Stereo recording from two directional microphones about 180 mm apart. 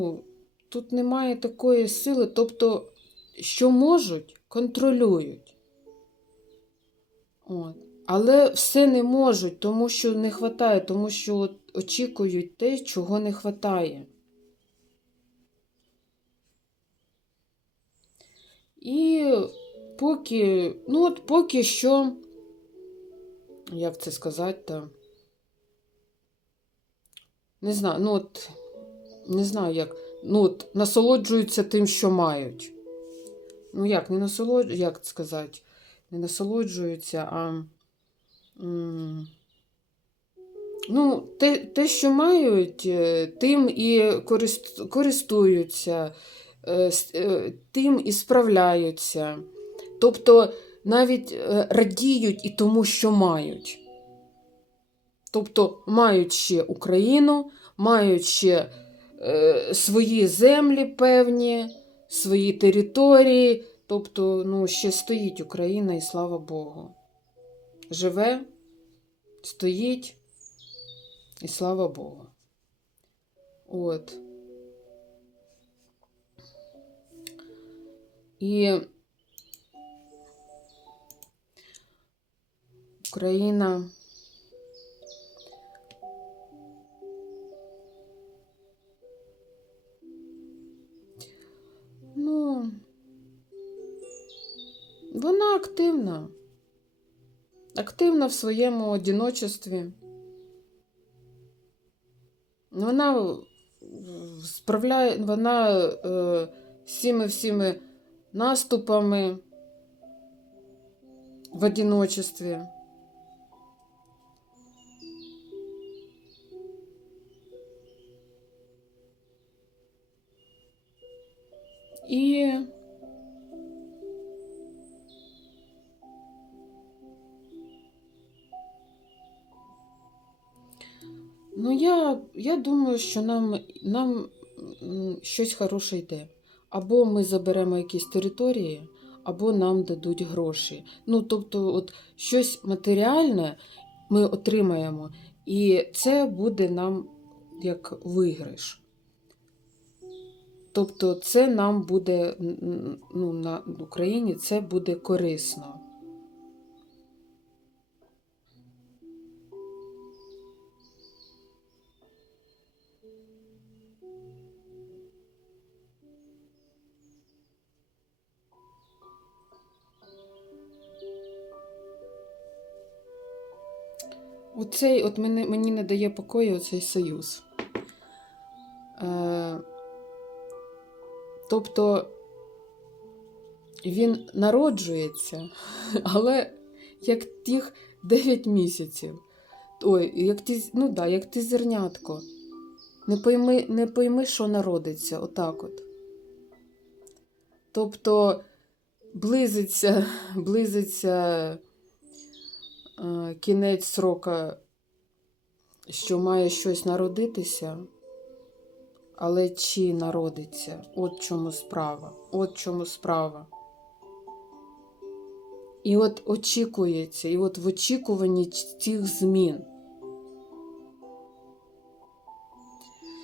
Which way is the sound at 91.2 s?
25° left (ahead or behind).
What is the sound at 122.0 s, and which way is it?
Speech, 30° left (ahead or behind).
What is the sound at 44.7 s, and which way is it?
Speech, 15° left (ahead or behind).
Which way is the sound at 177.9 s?
20° left (ahead or behind).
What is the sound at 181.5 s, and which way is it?
Speech, 20° left (ahead or behind).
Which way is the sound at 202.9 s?
20° left (ahead or behind).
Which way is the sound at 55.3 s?
20° left (ahead or behind).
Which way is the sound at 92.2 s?
20° left (ahead or behind).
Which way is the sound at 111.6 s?
20° left (ahead or behind).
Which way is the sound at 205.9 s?
20° left (ahead or behind).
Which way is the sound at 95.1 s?
20° left (ahead or behind).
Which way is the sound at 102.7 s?
20° left (ahead or behind).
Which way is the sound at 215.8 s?
25° left (ahead or behind).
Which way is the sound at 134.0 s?
30° left (ahead or behind).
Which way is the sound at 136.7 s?
30° left (ahead or behind).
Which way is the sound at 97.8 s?
20° left (ahead or behind).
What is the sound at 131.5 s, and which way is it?
A woman's voice, 30° left (ahead or behind).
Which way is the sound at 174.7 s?
30° left (ahead or behind).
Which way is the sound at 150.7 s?
20° left (ahead or behind).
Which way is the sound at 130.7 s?
30° left (ahead or behind).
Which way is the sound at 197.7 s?
15° left (ahead or behind).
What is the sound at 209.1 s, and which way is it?
Speech, 20° left (ahead or behind).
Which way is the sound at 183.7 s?
30° left (ahead or behind).